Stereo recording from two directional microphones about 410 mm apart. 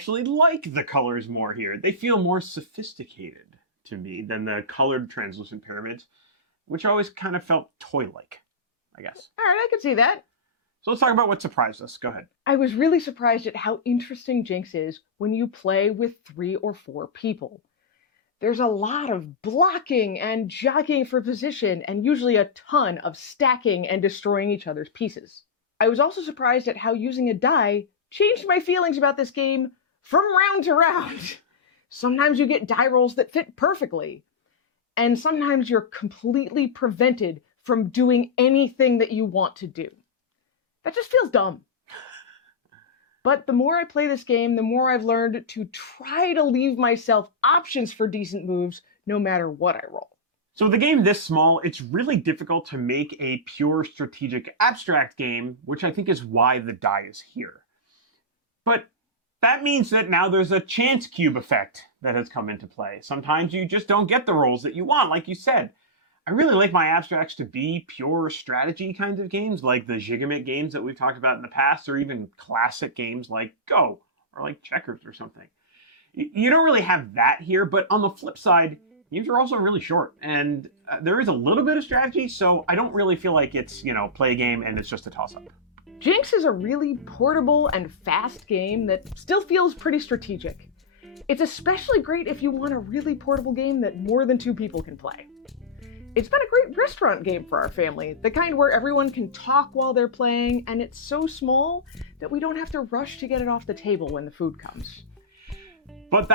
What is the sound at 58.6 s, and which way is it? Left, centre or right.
Speech, right.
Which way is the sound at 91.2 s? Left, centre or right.
Left.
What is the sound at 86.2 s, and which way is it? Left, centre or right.
Speech, left.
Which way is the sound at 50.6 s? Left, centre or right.
Right.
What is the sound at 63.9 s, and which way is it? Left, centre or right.
Speech, right.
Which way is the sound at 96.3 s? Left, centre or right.
Left.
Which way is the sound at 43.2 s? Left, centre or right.
Left.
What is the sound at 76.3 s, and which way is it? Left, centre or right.
Speech, right.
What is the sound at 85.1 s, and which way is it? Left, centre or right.
Speech, right.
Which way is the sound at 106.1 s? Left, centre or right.
Right.